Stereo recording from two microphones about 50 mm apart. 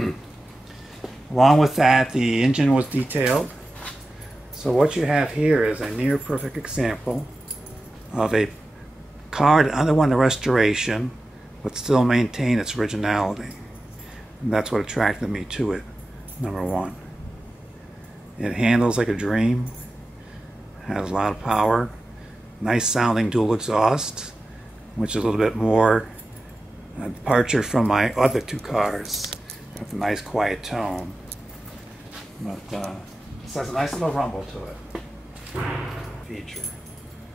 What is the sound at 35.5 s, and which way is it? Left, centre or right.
Speech, centre.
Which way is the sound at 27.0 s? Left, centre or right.
Right.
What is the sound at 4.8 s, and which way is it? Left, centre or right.
Speech, centre.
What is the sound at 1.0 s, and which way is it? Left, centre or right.
Speech, centre.